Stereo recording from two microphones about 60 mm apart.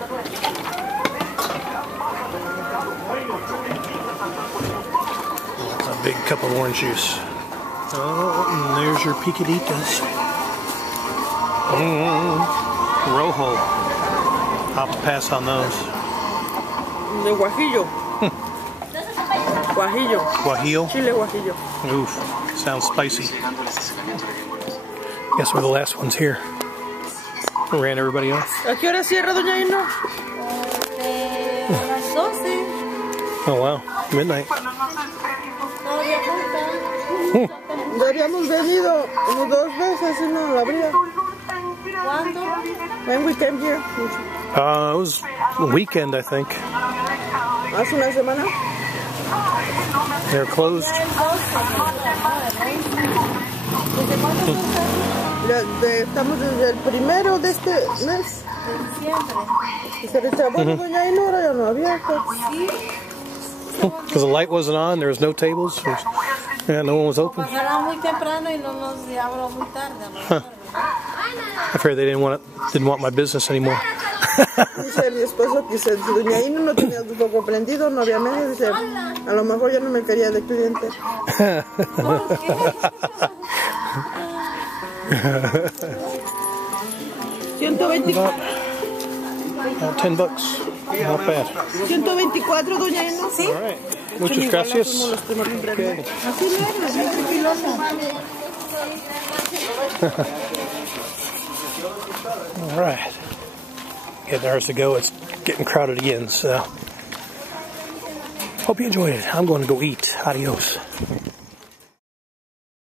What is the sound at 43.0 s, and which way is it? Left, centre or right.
Speech, left.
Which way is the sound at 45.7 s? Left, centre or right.
Right.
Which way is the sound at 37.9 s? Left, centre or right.
Left.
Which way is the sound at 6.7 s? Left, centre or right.
Centre.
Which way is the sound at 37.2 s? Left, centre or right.
Right.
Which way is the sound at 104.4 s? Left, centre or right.
Right.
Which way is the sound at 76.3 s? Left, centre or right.
Left.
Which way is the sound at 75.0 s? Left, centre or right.
Left.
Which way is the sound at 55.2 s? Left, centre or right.
Left.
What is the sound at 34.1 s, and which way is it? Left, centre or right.
Music, right.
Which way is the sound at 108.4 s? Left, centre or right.
Right.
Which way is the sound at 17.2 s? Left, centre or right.
Left.